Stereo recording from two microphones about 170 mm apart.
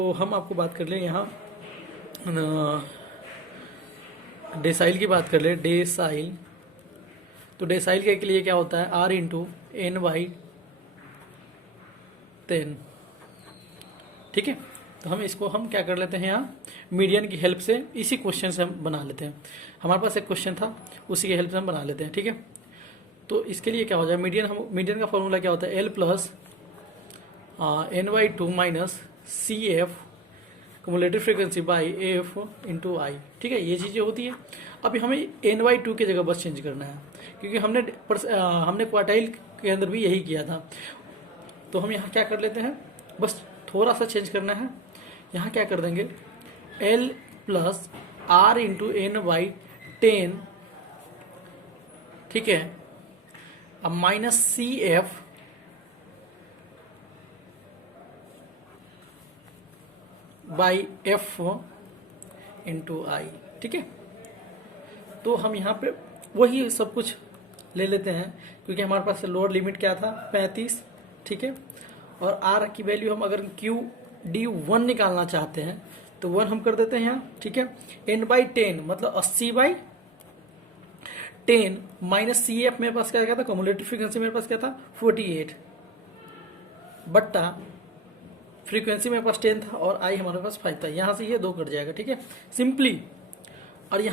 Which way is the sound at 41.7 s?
50° right (ahead or behind).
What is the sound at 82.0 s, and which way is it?
Speech, 50° right (ahead or behind).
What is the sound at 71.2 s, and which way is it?
Speech, 50° right (ahead or behind).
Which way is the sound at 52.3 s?
50° right (ahead or behind).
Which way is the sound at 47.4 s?
50° right (ahead or behind).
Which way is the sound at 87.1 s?
55° right (ahead or behind).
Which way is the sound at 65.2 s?
50° right (ahead or behind).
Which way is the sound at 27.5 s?
50° right (ahead or behind).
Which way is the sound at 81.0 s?
50° right (ahead or behind).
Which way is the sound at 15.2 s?
50° right (ahead or behind).